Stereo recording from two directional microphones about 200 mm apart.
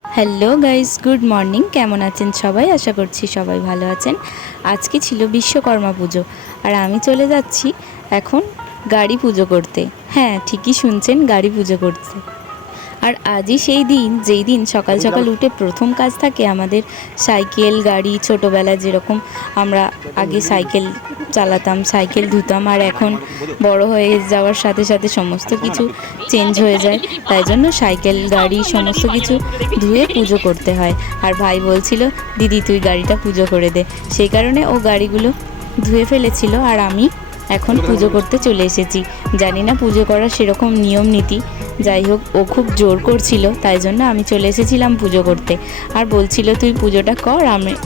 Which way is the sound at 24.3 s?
45° left (ahead or behind).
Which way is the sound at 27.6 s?
40° left (ahead or behind).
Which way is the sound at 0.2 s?
40° left (ahead or behind).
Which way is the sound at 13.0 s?
45° left (ahead or behind).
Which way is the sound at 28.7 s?
25° left (ahead or behind).